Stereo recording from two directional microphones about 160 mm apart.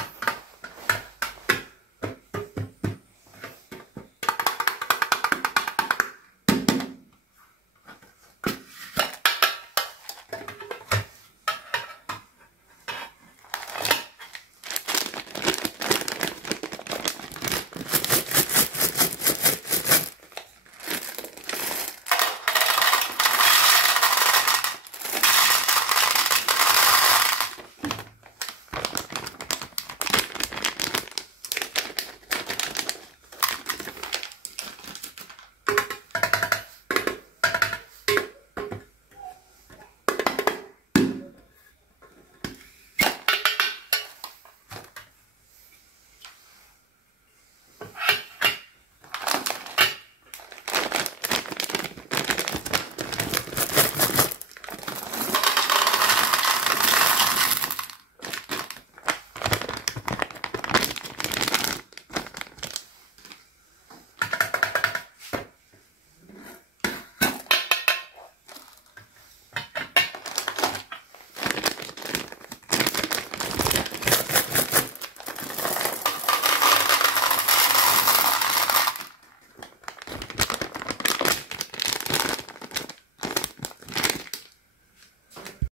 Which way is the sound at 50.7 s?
10° right (ahead or behind).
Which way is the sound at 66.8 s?
20° left (ahead or behind).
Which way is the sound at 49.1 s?
10° right (ahead or behind).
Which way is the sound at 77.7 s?
25° left (ahead or behind).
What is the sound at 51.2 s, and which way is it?
Crumpling, centre (ahead or behind).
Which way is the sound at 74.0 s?
10° left (ahead or behind).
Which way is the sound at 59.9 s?
15° left (ahead or behind).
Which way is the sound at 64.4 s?
25° left (ahead or behind).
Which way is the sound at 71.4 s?
15° left (ahead or behind).